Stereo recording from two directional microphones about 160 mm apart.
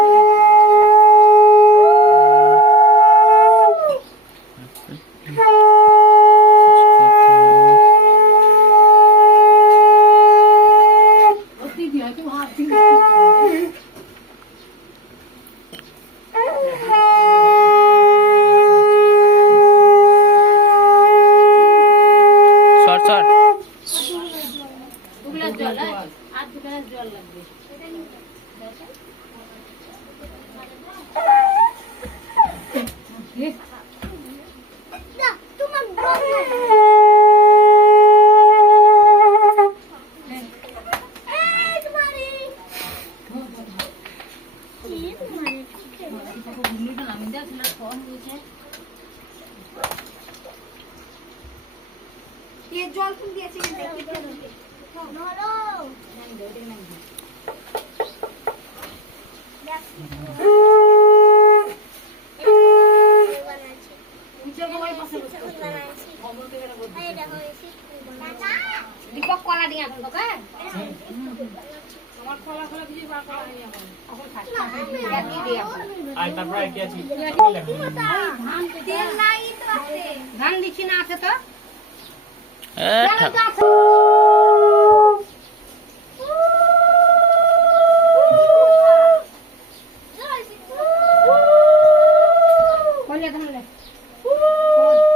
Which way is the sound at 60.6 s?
50° left (ahead or behind).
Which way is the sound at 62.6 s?
60° left (ahead or behind).